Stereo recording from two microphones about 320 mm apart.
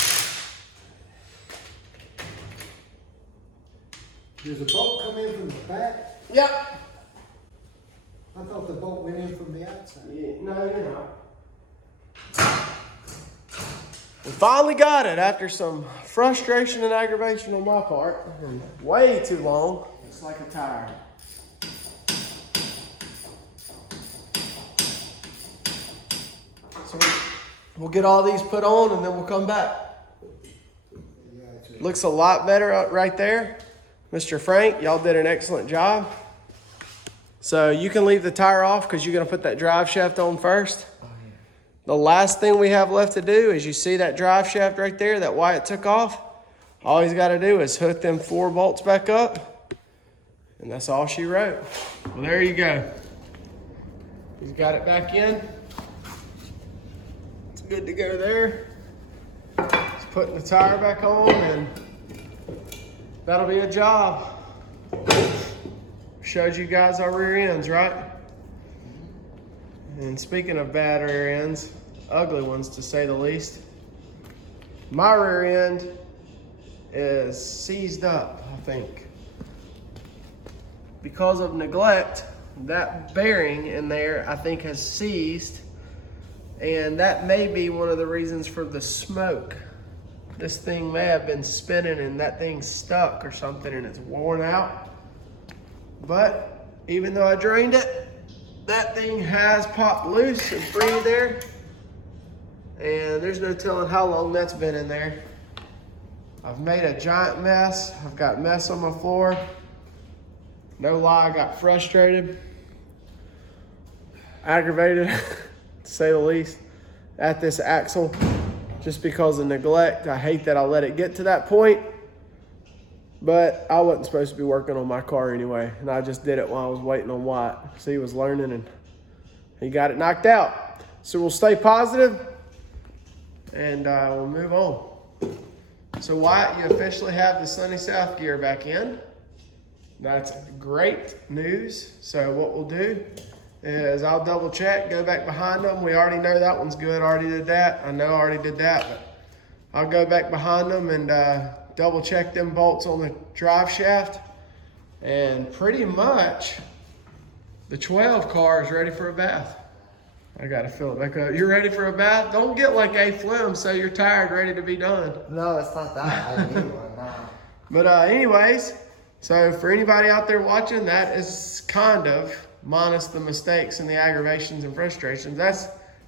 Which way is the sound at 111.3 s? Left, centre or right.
Right.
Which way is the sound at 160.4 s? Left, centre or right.
Centre.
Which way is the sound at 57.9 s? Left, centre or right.
Right.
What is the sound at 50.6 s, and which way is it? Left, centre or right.
Speech, centre.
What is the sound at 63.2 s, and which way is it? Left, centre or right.
A man's voice, centre.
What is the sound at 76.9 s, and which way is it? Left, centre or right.
Speech, centre.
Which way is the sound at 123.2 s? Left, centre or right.
Centre.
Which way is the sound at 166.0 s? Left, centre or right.
Centre.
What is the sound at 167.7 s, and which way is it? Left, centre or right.
A man's voice, centre.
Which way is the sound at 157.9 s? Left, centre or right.
Centre.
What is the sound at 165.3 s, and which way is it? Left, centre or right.
A man's voice, centre.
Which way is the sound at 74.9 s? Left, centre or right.
Centre.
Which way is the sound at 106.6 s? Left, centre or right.
Centre.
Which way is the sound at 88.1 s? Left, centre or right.
Centre.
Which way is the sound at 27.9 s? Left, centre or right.
Centre.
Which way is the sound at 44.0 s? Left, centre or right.
Centre.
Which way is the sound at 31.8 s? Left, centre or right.
Centre.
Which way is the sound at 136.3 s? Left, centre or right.
Centre.